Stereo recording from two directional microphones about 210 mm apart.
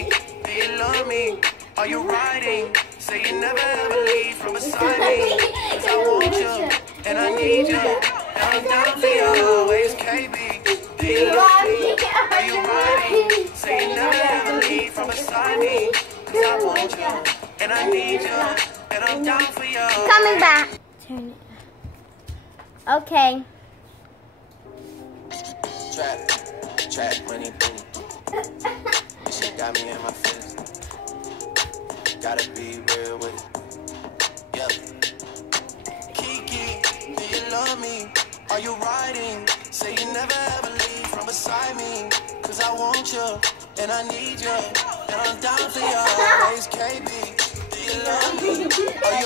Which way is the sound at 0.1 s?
50° left (ahead or behind).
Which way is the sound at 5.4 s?
45° left (ahead or behind).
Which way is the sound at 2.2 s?
45° left (ahead or behind).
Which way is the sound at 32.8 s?
55° left (ahead or behind).